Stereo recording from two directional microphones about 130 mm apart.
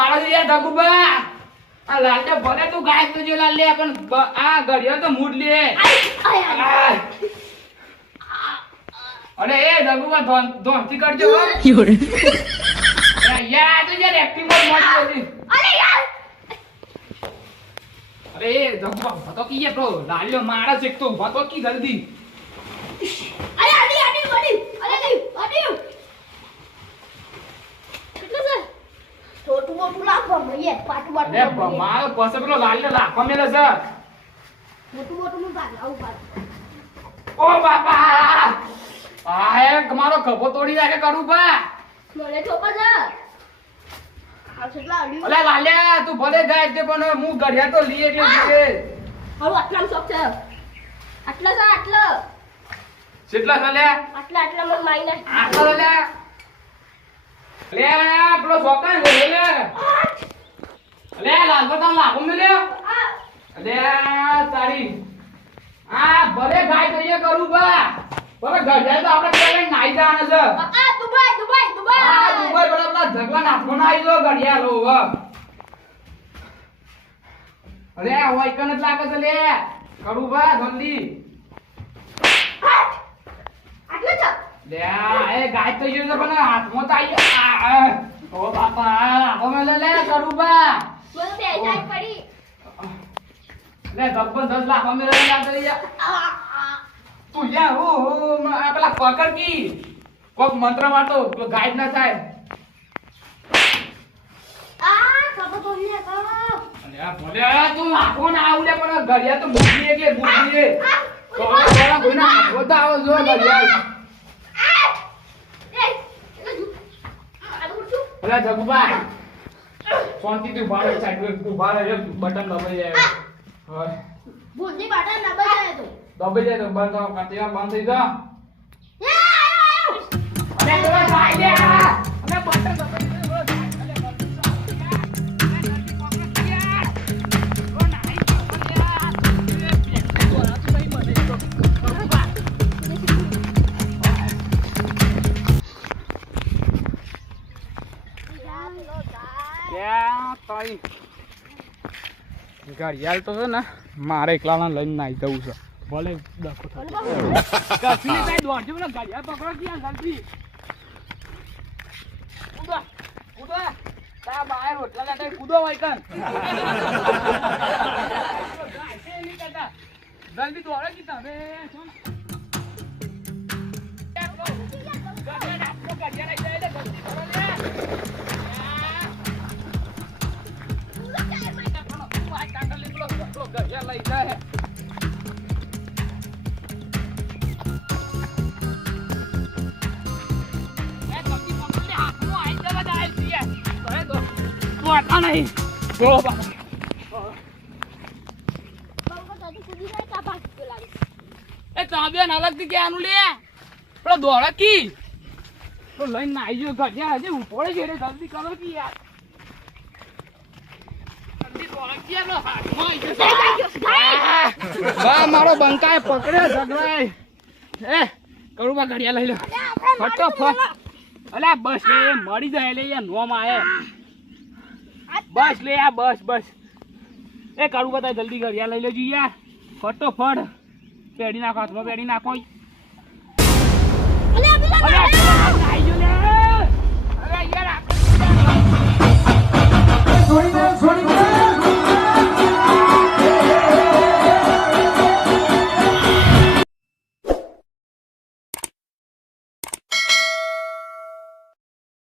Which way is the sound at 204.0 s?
5° left (ahead or behind).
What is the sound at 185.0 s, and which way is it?
Music, centre (ahead or behind).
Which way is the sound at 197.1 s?
30° right (ahead or behind).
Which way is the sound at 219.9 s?
15° right (ahead or behind).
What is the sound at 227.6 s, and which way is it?
Speech, 15° right (ahead or behind).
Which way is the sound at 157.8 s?
Centre (ahead or behind).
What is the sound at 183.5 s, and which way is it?
Speech, 20° right (ahead or behind).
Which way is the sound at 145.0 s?
5° left (ahead or behind).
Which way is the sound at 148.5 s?
20° right (ahead or behind).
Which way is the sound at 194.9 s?
Centre (ahead or behind).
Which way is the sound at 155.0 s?
25° right (ahead or behind).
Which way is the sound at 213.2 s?
Centre (ahead or behind).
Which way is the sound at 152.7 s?
15° right (ahead or behind).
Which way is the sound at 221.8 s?
30° right (ahead or behind).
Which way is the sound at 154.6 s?
45° right (ahead or behind).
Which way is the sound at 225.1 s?
30° right (ahead or behind).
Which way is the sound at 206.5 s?
15° right (ahead or behind).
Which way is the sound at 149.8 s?
10° left (ahead or behind).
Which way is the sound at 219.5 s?
Centre (ahead or behind).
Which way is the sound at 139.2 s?
5° left (ahead or behind).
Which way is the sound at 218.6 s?
25° right (ahead or behind).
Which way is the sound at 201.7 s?
10° right (ahead or behind).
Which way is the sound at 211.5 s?
20° right (ahead or behind).